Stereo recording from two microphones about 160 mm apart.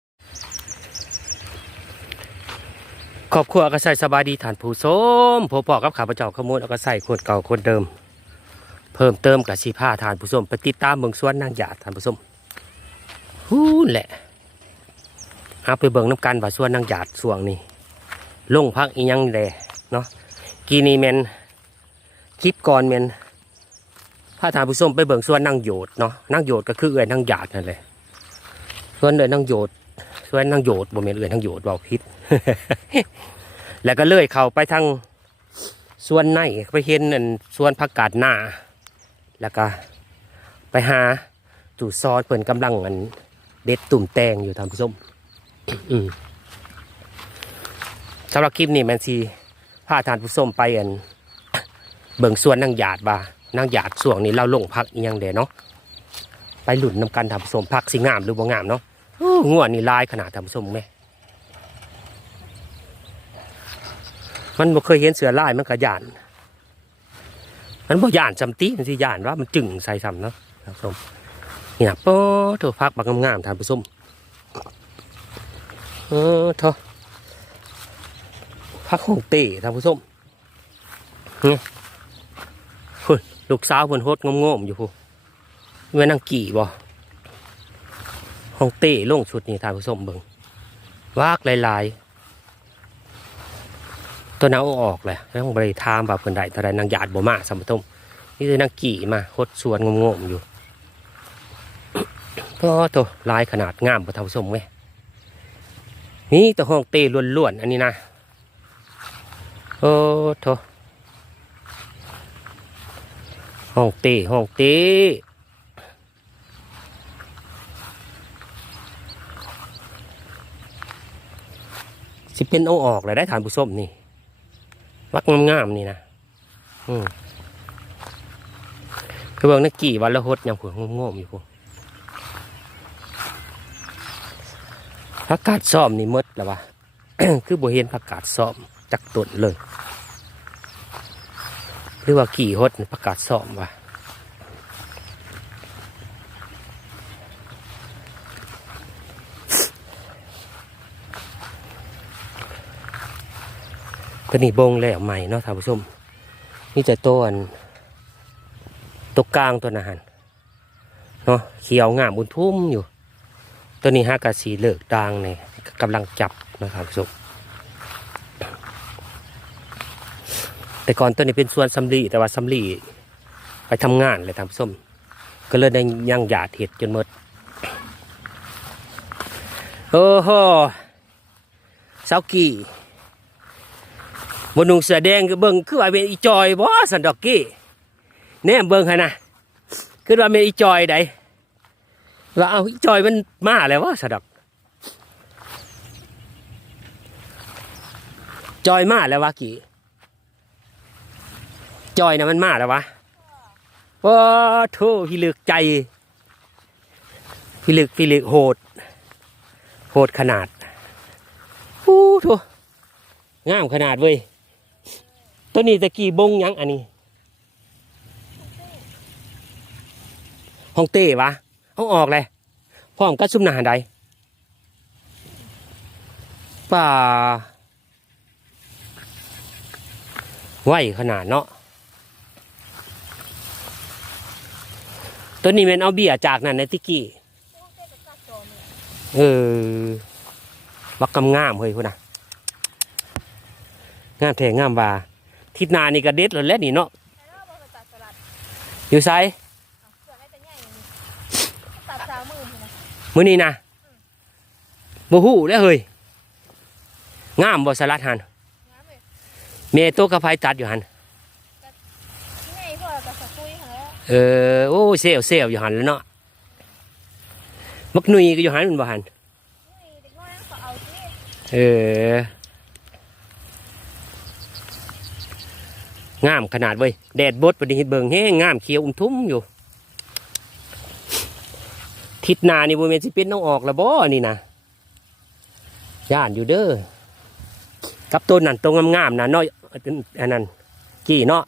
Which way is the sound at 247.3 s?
5° right (ahead or behind).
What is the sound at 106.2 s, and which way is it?
Speech, 15° right (ahead or behind).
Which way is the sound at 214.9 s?
40° right (ahead or behind).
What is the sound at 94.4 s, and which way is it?
Speech, 5° right (ahead or behind).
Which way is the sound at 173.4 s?
10° left (ahead or behind).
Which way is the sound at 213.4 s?
30° right (ahead or behind).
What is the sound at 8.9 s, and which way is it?
Speech, 10° right (ahead or behind).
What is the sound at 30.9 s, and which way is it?
Speech, centre (ahead or behind).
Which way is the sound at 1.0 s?
25° right (ahead or behind).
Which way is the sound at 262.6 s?
5° right (ahead or behind).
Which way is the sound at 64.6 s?
10° right (ahead or behind).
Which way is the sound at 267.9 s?
5° left (ahead or behind).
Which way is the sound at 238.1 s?
30° left (ahead or behind).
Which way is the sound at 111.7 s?
10° left (ahead or behind).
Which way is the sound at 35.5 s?
25° right (ahead or behind).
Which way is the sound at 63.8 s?
85° right.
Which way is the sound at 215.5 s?
40° right (ahead or behind).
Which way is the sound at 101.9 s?
10° right (ahead or behind).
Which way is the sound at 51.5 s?
15° right (ahead or behind).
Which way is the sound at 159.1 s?
15° right (ahead or behind).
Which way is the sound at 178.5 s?
5° left (ahead or behind).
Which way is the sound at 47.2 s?
Centre (ahead or behind).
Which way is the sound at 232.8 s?
20° left (ahead or behind).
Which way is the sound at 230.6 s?
Centre (ahead or behind).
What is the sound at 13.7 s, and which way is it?
Speech, 5° right (ahead or behind).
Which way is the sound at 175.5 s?
20° right (ahead or behind).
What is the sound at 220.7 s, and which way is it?
Speech, 30° right (ahead or behind).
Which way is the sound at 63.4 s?
65° right (ahead or behind).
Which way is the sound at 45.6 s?
25° right (ahead or behind).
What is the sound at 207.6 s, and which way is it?
Speech, 15° right (ahead or behind).